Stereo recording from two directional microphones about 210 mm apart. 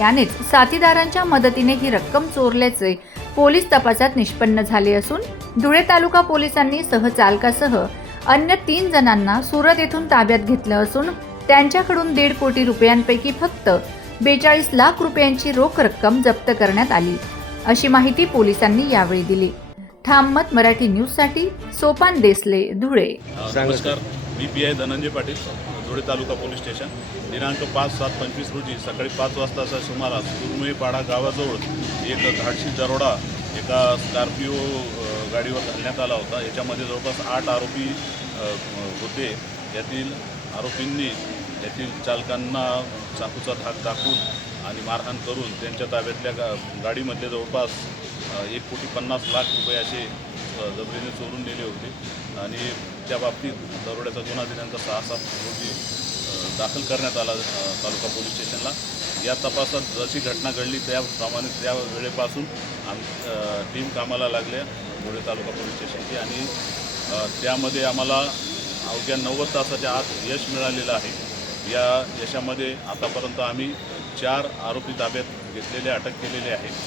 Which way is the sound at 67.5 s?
Centre (ahead or behind).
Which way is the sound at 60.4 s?
Centre (ahead or behind).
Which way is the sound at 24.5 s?
Centre (ahead or behind).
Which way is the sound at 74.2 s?
Centre (ahead or behind).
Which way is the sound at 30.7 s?
Centre (ahead or behind).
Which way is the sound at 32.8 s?
Centre (ahead or behind).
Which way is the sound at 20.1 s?
20° left (ahead or behind).